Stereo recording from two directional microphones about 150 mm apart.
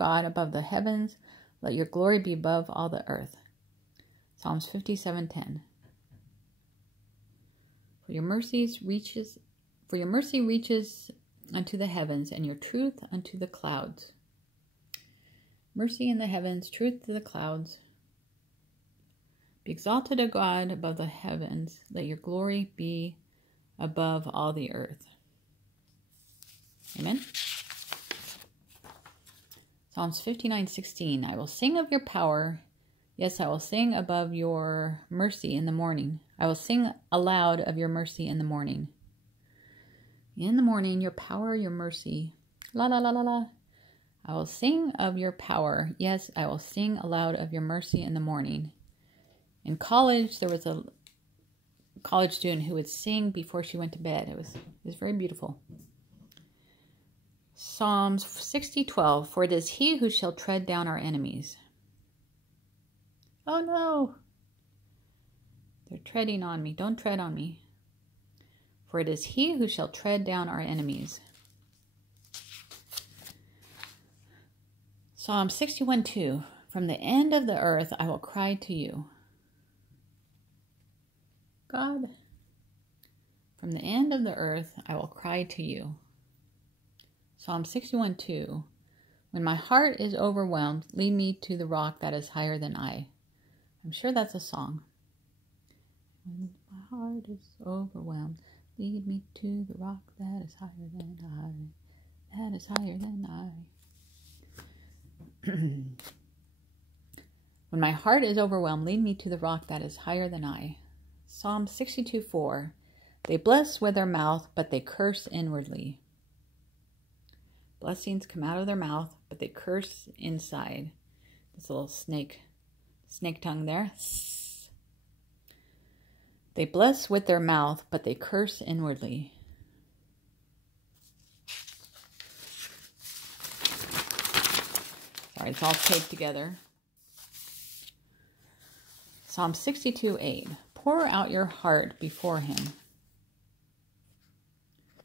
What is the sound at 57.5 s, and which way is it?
Speech, 30° right (ahead or behind).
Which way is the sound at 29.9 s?
35° right (ahead or behind).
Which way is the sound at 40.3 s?
30° right (ahead or behind).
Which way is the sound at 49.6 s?
35° right (ahead or behind).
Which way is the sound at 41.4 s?
30° right (ahead or behind).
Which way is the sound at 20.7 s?
45° right (ahead or behind).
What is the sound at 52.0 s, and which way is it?
Speech, 40° right (ahead or behind).